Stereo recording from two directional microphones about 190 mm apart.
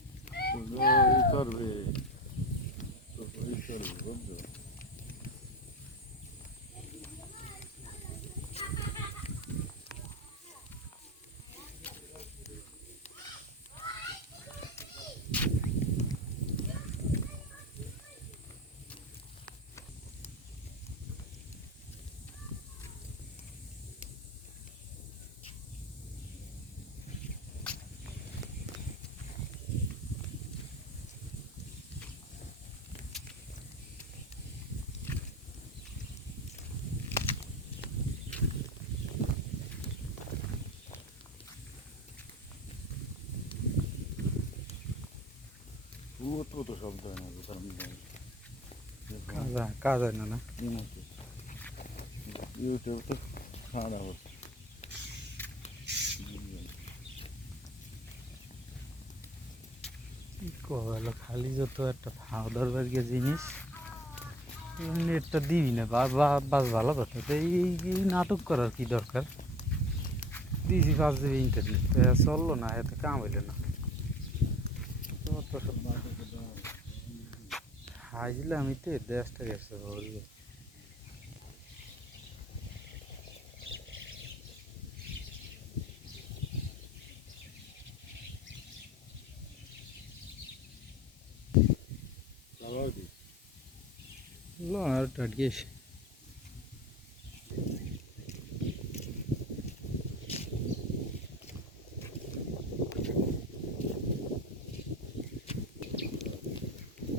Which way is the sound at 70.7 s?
5° right (ahead or behind).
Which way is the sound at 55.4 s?
10° left (ahead or behind).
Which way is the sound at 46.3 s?
30° left (ahead or behind).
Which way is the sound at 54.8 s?
35° left (ahead or behind).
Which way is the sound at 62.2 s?
5° right (ahead or behind).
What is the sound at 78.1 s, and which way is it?
Speech, 10° right (ahead or behind).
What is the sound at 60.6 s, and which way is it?
Speech, 10° right (ahead or behind).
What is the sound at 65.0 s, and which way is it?
Speech, 5° right (ahead or behind).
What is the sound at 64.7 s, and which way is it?
Speech, 5° left (ahead or behind).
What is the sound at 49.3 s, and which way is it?
Speech, 5° right (ahead or behind).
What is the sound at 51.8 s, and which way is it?
Walk, 40° left (ahead or behind).